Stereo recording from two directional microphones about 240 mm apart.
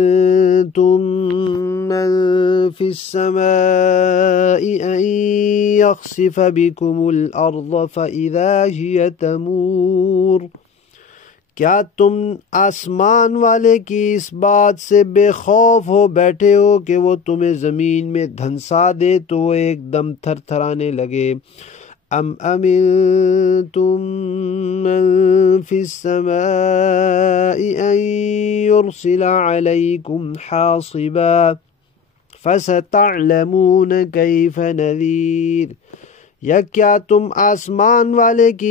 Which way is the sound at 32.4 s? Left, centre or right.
Left.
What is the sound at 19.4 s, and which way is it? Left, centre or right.
Mantra, left.